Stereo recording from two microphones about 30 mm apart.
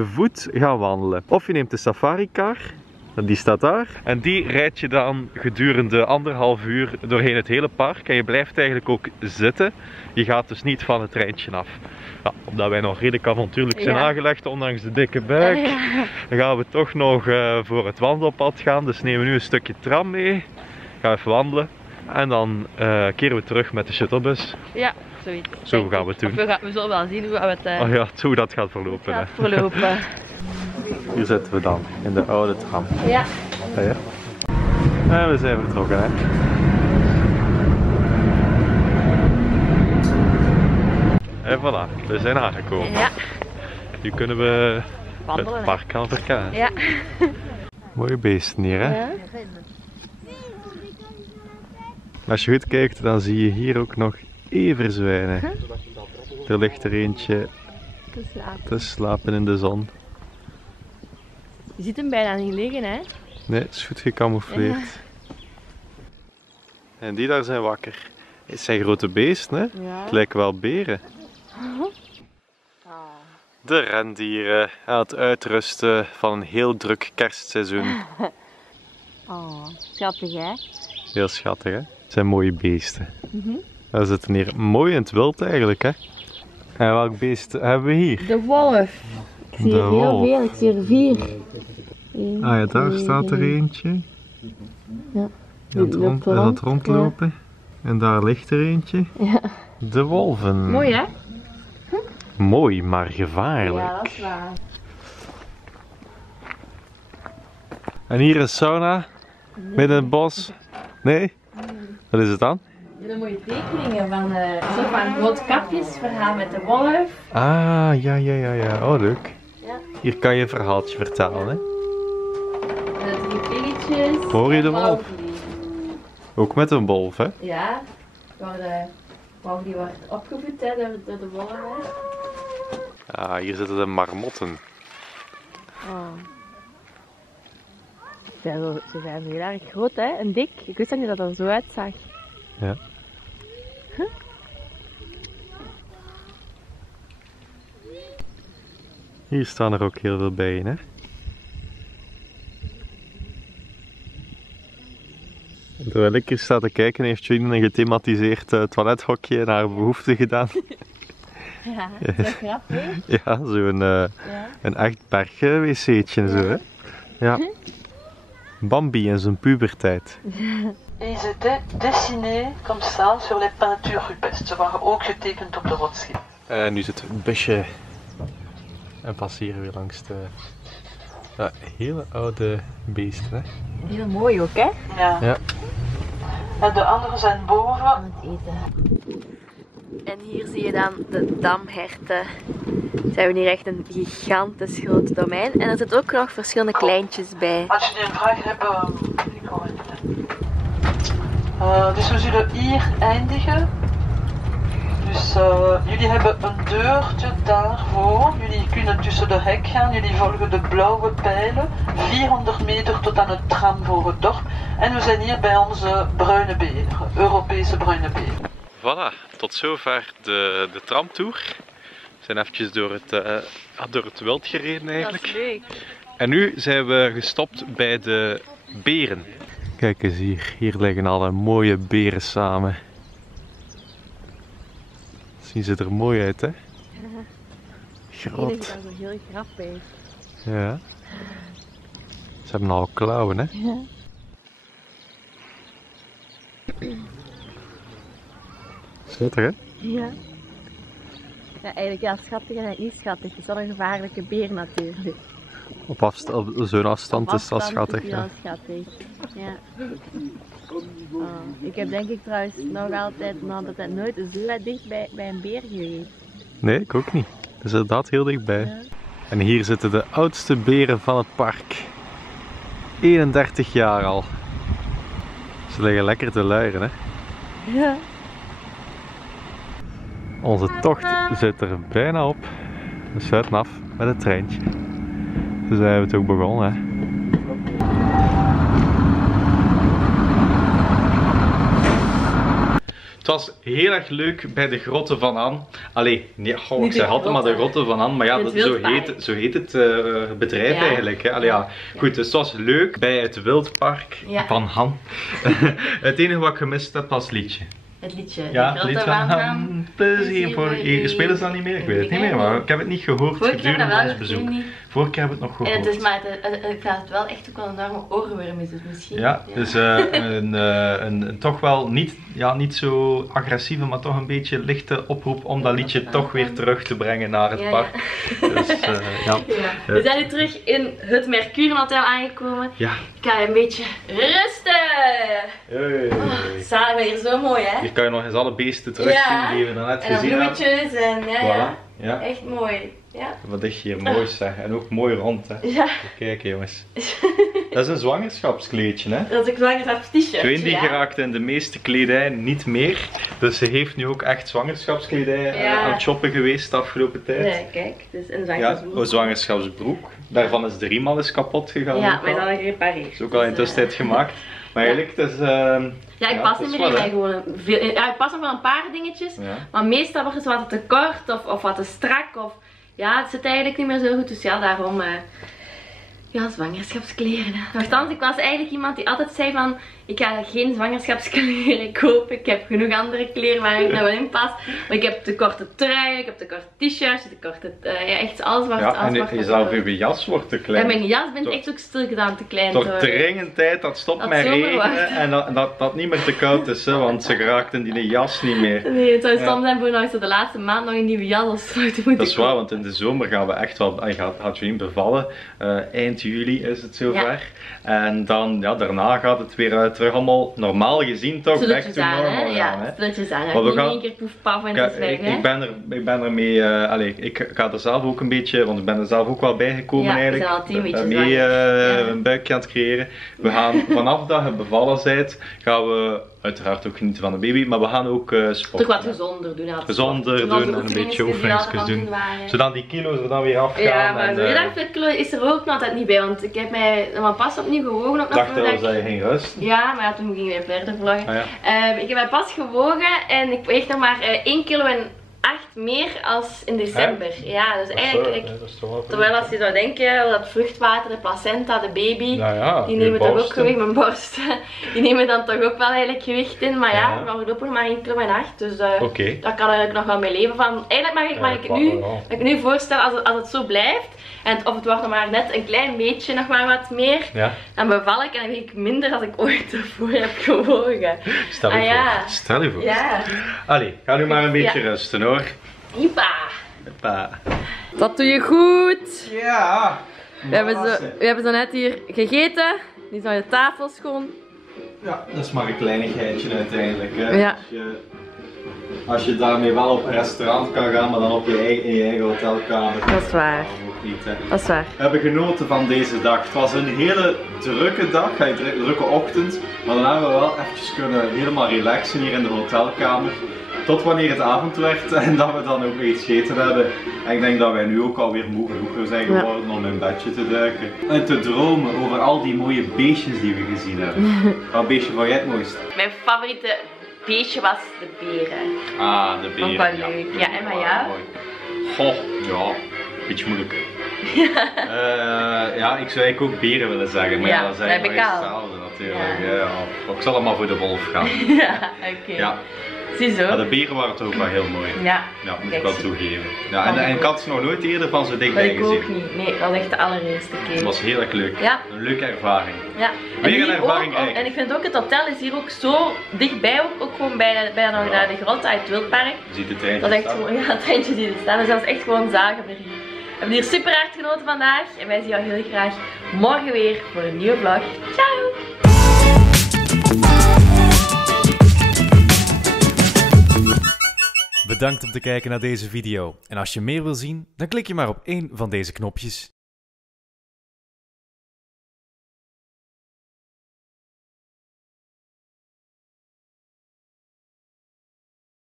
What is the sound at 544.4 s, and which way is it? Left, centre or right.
A woman's voice, centre.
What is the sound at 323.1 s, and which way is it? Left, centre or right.
Speech, centre.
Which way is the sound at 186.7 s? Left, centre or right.
Right.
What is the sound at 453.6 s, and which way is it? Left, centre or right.
A woman's voice, centre.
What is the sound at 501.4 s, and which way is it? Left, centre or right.
A man's voice, centre.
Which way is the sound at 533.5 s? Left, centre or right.
Centre.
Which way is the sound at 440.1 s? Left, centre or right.
Centre.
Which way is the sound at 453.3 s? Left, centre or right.
Centre.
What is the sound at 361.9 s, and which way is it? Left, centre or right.
Speech, right.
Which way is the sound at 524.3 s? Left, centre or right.
Centre.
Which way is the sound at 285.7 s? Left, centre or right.
Left.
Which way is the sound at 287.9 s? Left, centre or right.
Left.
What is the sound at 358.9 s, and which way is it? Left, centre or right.
Speech, left.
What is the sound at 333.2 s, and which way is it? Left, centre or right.
Speech, centre.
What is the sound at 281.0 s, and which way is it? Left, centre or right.
Speech, left.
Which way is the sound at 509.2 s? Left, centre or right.
Centre.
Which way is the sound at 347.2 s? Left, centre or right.
Right.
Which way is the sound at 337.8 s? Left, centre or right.
Right.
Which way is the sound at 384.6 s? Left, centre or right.
Right.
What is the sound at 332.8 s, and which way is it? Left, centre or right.
Speech, centre.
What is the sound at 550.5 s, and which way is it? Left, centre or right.
A woman's voice, left.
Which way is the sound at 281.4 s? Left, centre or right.
Left.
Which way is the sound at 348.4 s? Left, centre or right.
Centre.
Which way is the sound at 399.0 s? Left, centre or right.
Right.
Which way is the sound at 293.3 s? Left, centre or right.
Centre.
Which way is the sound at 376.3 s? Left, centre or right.
Right.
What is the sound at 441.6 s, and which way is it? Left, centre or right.
A woman's voice, left.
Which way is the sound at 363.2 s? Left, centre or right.
Centre.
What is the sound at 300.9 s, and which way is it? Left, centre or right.
A woman's voice, centre.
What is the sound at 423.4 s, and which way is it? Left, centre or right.
Speech, right.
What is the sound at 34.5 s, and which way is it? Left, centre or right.
Vehicle, centre.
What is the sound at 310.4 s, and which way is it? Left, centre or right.
Speech, centre.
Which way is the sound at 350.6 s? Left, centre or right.
Centre.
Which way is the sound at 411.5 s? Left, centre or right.
Right.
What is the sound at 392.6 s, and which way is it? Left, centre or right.
Speech, centre.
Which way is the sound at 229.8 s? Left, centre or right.
Centre.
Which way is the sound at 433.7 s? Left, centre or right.
Centre.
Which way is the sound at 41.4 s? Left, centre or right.
Centre.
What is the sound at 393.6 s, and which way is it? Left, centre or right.
Speech, centre.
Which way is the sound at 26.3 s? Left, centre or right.
Right.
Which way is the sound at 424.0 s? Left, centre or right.
Centre.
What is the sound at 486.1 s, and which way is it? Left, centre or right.
A man's voice, centre.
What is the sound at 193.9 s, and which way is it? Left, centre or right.
Speech, left.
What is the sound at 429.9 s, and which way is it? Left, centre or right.
Speech, centre.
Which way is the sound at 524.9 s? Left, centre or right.
Centre.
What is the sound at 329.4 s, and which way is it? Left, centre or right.
Speech, centre.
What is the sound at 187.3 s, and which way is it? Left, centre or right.
Speech, right.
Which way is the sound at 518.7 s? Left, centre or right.
Centre.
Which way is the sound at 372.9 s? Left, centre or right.
Centre.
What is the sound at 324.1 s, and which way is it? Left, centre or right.
Speech, centre.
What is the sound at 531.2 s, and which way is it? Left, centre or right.
A man's voice, centre.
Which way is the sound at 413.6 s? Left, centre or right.
Centre.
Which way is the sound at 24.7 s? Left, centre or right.
Right.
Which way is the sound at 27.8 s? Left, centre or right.
Centre.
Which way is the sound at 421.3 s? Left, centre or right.
Centre.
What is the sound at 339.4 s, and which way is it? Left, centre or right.
Speech, centre.